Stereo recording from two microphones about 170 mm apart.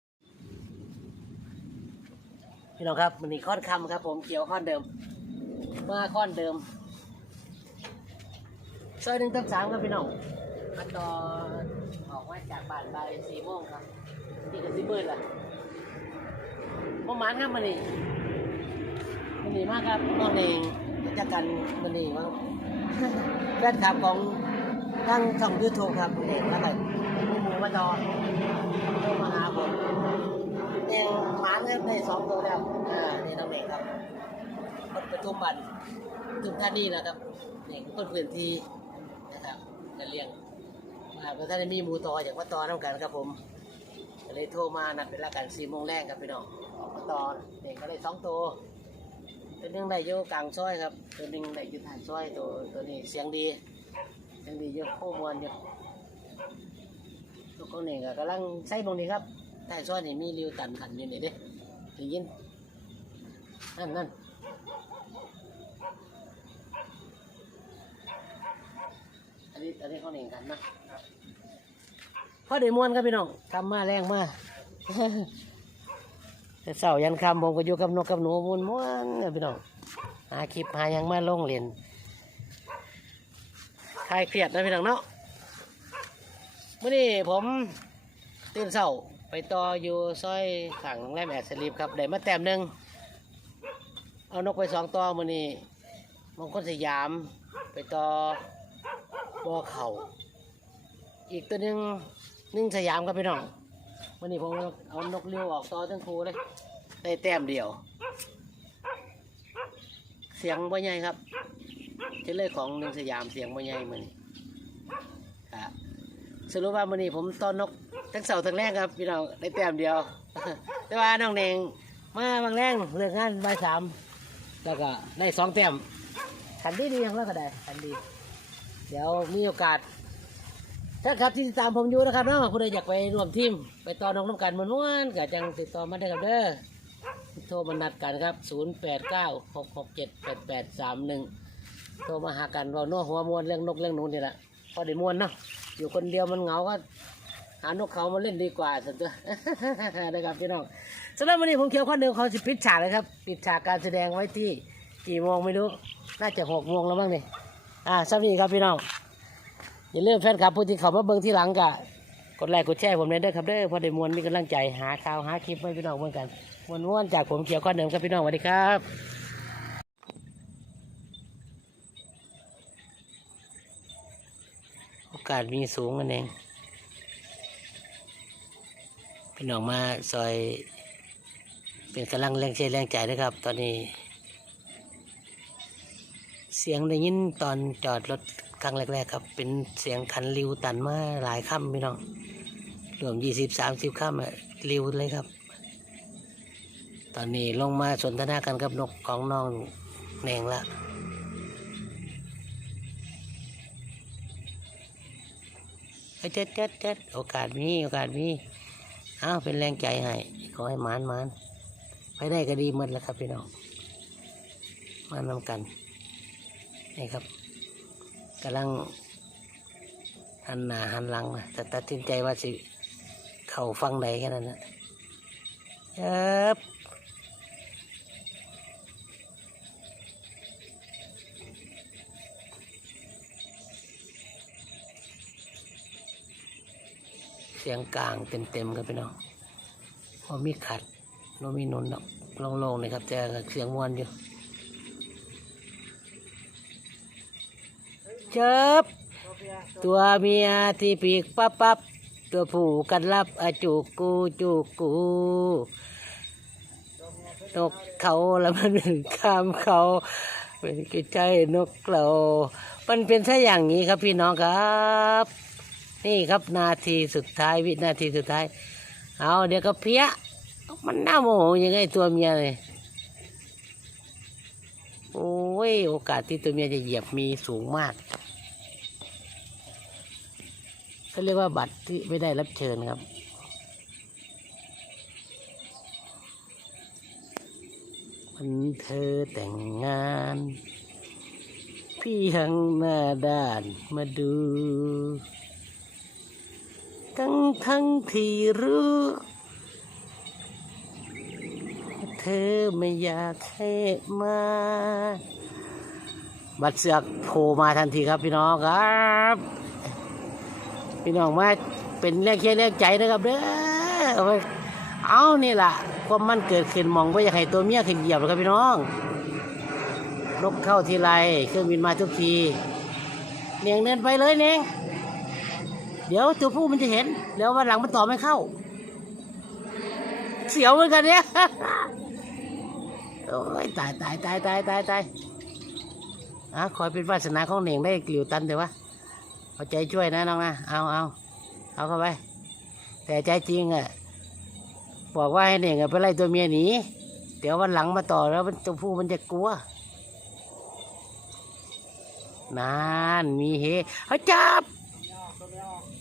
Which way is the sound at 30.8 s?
20° left (ahead or behind).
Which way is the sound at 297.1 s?
10° left (ahead or behind).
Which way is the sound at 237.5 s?
10° left (ahead or behind).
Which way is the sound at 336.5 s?
10° left (ahead or behind).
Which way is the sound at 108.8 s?
5° left (ahead or behind).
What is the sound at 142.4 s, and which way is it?
Speech, 25° left (ahead or behind).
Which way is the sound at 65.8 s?
50° left (ahead or behind).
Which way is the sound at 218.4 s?
10° left (ahead or behind).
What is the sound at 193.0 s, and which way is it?
Speech, 10° left (ahead or behind).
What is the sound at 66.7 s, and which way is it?
Bow-wow, 50° left (ahead or behind).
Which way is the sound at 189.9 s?
10° left (ahead or behind).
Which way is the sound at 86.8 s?
Centre (ahead or behind).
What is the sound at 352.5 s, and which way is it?
Speech, 10° left (ahead or behind).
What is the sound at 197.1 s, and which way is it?
Speech, 10° left (ahead or behind).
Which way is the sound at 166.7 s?
15° left (ahead or behind).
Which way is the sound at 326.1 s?
10° left (ahead or behind).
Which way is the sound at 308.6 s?
10° left (ahead or behind).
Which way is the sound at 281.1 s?
15° left (ahead or behind).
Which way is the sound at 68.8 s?
50° left (ahead or behind).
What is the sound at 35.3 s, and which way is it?
A man's voice, 20° left (ahead or behind).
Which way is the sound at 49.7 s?
15° left (ahead or behind).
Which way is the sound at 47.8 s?
15° left (ahead or behind).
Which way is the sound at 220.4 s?
10° left (ahead or behind).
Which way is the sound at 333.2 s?
10° left (ahead or behind).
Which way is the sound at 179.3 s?
10° left (ahead or behind).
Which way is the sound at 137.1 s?
5° left (ahead or behind).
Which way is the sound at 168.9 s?
75° left (ahead or behind).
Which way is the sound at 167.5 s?
5° left (ahead or behind).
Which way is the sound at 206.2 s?
10° left (ahead or behind).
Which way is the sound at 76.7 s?
10° left (ahead or behind).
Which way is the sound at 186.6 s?
10° left (ahead or behind).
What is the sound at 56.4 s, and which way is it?
Bow-wow, 50° left (ahead or behind).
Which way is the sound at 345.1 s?
10° left (ahead or behind).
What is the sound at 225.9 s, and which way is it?
A man's voice, 10° left (ahead or behind).